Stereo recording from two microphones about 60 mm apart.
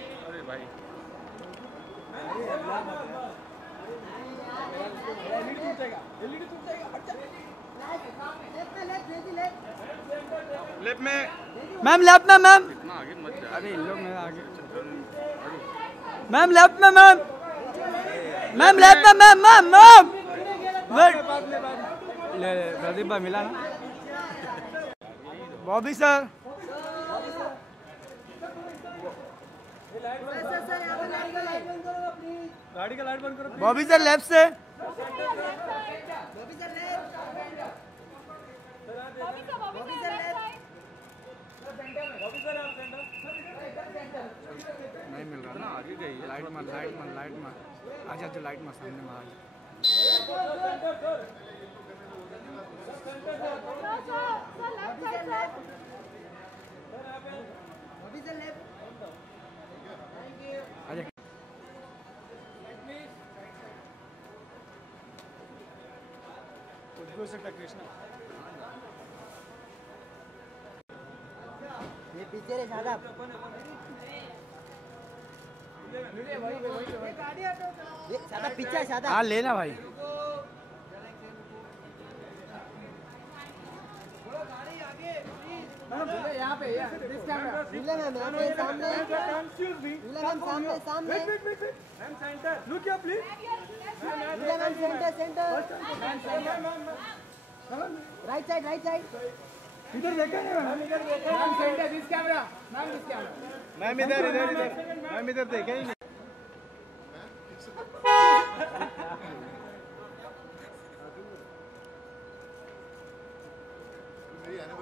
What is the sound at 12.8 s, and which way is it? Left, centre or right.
Speech, centre.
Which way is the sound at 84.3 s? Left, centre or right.
Right.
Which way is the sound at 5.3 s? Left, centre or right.
Left.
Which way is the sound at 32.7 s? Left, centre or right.
Left.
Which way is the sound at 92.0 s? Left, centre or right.
Right.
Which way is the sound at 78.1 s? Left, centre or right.
Right.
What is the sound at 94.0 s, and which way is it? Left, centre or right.
A man's voice, right.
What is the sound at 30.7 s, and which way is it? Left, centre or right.
Chatter, left.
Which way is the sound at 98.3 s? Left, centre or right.
Right.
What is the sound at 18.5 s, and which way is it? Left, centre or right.
Speech, centre.